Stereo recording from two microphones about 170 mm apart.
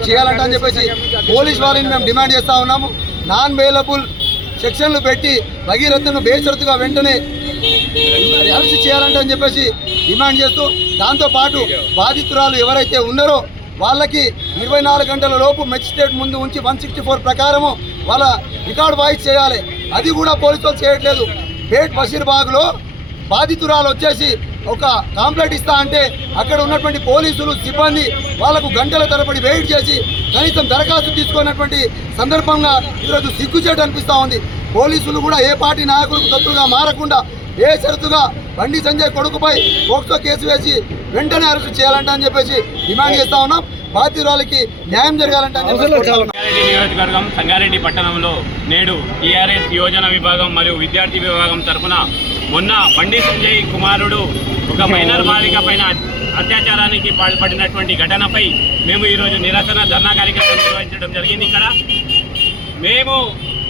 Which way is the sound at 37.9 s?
25° right (ahead or behind).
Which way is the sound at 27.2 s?
Centre (ahead or behind).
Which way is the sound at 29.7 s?
25° right (ahead or behind).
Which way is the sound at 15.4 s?
Centre (ahead or behind).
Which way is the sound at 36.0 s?
20° right (ahead or behind).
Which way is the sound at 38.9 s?
25° right (ahead or behind).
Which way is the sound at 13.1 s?
Centre (ahead or behind).